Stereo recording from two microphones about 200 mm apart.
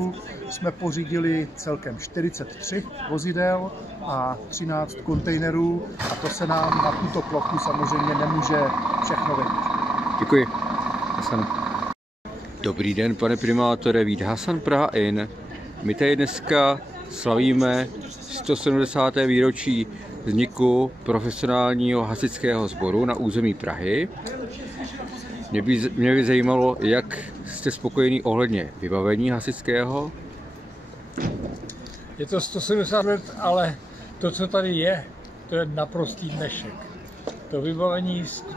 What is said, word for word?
jsme pořídili celkem čtyřicet tři vozidel a třináct kontejnerů a to se nám na tuto plochu samozřejmě nemůže všechno vejít. Děkuji. Hasan. Dobrý den, pane primátore, Vít Hasan, Praha in. My tady dneska slavíme sto sedmdesáté výročí vzniku profesionálního hasičského sboru na území Prahy. Mě by, mě by zajímalo, jak jste spokojení ohledně vybavení hasičského? Je to sto sedmdesát let, ale to, co tady je, to je naprostý dnešek. To vybavení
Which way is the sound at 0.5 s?
15° left (ahead or behind).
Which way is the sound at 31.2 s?
45° right (ahead or behind).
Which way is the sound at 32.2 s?
5° left (ahead or behind).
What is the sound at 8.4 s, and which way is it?
Speech, 15° left (ahead or behind).